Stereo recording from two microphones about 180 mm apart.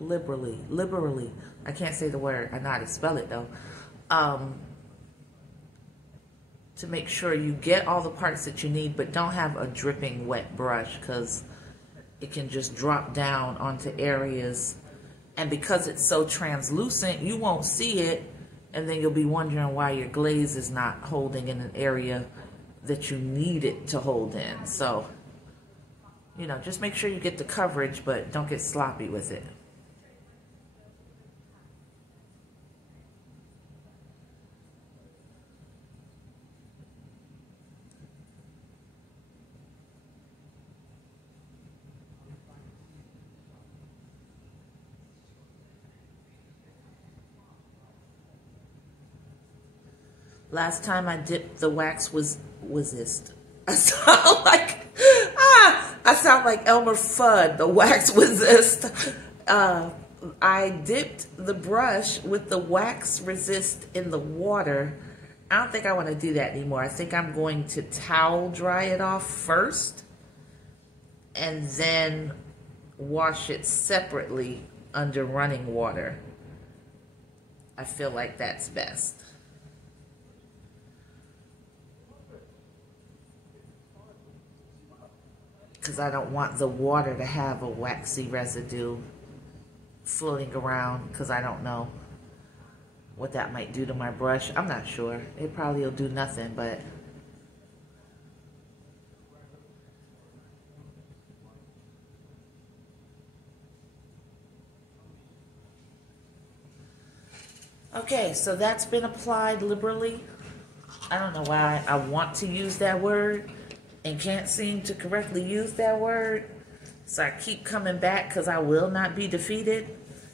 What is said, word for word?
liberally, liberally. I can't say the word. I know how to spell it though. Um, to make sure you get all the parts that you need, but don't have a dripping wet brush, because it can just drop down onto areas. And because it's so translucent, you won't see it, and then you'll be wondering why your glaze is not holding in an area that you need it to hold in. So, you know, just make sure you get the coverage, but don't get sloppy with it. Last time I dipped the wax was was this. I sound like ah, I sound like Elmer Fudd. The wax was this. Uh, I dipped the brush with the wax resist in the water. I don't think I want to do that anymore. I think I'm going to towel dry it off first, and then wash it separately under running water. I feel like that's best. Because I don't want the water to have a waxy residue floating around, because I don't know what that might do to my brush. I'm not sure. It probably will do nothing, but okay, so that's been applied liberally. I don't know why I want to use that word and can't seem to correctly use that word. So I keep coming back because I will not be defeated.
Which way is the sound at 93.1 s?
10° left (ahead or behind).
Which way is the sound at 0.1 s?
15° left (ahead or behind).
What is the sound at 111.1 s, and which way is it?
A woman's voice, 15° left (ahead or behind).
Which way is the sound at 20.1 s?
10° left (ahead or behind).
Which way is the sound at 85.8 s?
10° left (ahead or behind).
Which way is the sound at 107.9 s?
15° left (ahead or behind).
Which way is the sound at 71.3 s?
10° left (ahead or behind).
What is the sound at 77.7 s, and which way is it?
Speech, 10° left (ahead or behind).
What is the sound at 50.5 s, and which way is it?
A woman's voice, 10° left (ahead or behind).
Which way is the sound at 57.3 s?
10° left (ahead or behind).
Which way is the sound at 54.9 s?
5° left (ahead or behind).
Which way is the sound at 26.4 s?
10° left (ahead or behind).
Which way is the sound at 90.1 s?
10° left (ahead or behind).